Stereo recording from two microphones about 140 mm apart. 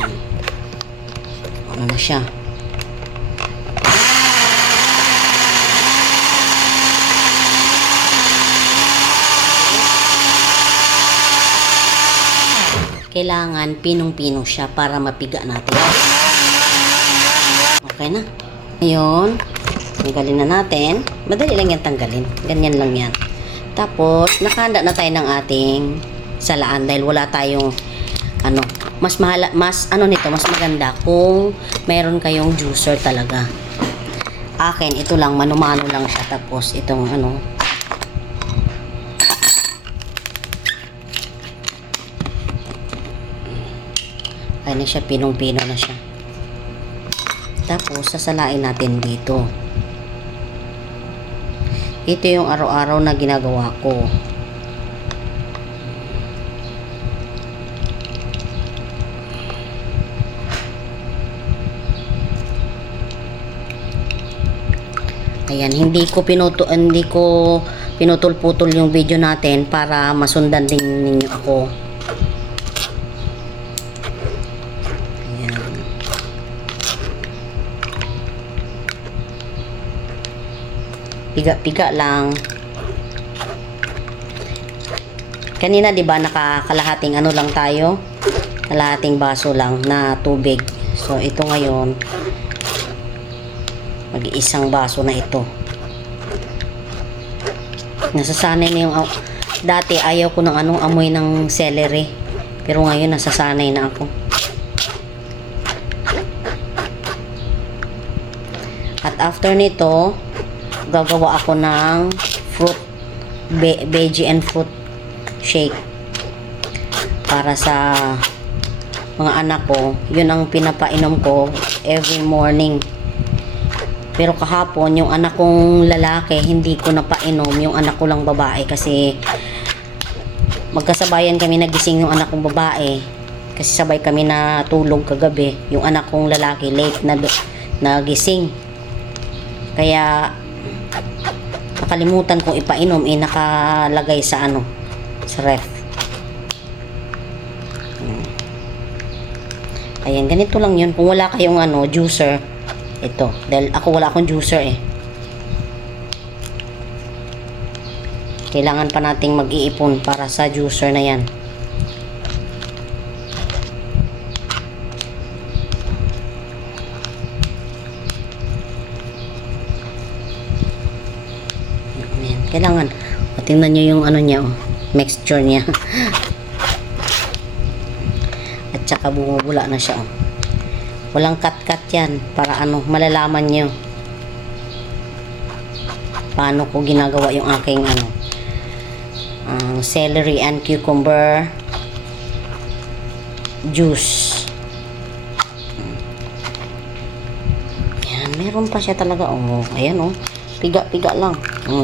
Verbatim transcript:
Ano na siya? Kailangan pinong-pino siya para mapiga natin. Okay na. Ngayon, tanggalin na natin. Madali lang yan tanggalin. Ganyan lang yan. Tapos, nakahanda na tayo ng ating salaan dahil wala tayong ano, mas mahala, mas ano nito, mas maganda kung mayroon kayong juicer talaga. Akin, ito lang, mano-mano lang siya. Tapos, itong ano, ay na siya, pinong-pino na siya. Tapos, sasalain natin dito. Ito yung araw-araw na ginagawa ko. Ayan, hindi ko pinuto, hindi ko pinutol-putol yung video natin para masundan din ninyo ako. Piga-piga lang. Kanina 'di ba nakakalahating ano lang tayo? Kalahating baso lang na tubig. So ito ngayon mag-iisang baso na ito. Nasasanay na yung dati ayaw ko ng anong amoy ng celery. Pero ngayon nasasanay na ako. At after nito, gagawa ako ng fruit, be, veggie and fruit shake para sa mga anak ko. Yun ang pinapainom ko every morning. Pero kahapon, yung anak kong lalaki, hindi ko napainom. Yung anak ko lang babae kasi magkasabayan kami nagising yung anak kong babae. Kasi sabay kami na tulog kagabi. Yung anak kong lalaki, late na nagising. Kaya nakalimutan kong ipainom, eh nakalagay sa ano, sa ref. Ayan, ganito lang yun. Kung wala kayong ano, juicer, ito. Dahil ako wala akong juicer eh. Kailangan pa nating mag-iipon para sa juicer na yan. Kailangan, o, tingnan nyo yung ano niya, oh, mixture niya. At saka bumubula na siya, oh. Walang cut-cut yan, para ano, malalaman nyo paano ko ginagawa yung aking ano, uh, celery and cucumber juice. Yan, meron pa siya talaga, oh. Ayan, oh, piga-piga lang.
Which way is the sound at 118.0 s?
50° right (ahead or behind).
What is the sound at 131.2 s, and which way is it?
A woman's voice, 45° right (ahead or behind).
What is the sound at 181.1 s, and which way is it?
A woman's voice, 50° right (ahead or behind).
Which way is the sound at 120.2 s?
50° right (ahead or behind).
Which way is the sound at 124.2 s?
45° right (ahead or behind).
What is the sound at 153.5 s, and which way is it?
A woman's voice, 45° right (ahead or behind).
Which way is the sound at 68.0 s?
30° left (ahead or behind).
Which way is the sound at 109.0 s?
45° right (ahead or behind).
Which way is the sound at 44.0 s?
25° left (ahead or behind).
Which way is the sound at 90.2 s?
50° right (ahead or behind).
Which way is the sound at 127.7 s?
60° right (ahead or behind).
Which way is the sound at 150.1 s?
35° right (ahead or behind).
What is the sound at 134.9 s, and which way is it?
A woman's voice, 45° right (ahead or behind).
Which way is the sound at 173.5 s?
35° left (ahead or behind).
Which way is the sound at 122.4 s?
50° right (ahead or behind).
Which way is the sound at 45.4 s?
40° right (ahead or behind).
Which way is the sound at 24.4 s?
25° left (ahead or behind).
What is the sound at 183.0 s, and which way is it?
A woman's voice, 45° right (ahead or behind).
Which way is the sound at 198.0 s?
35° right (ahead or behind).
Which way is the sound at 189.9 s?
40° right (ahead or behind).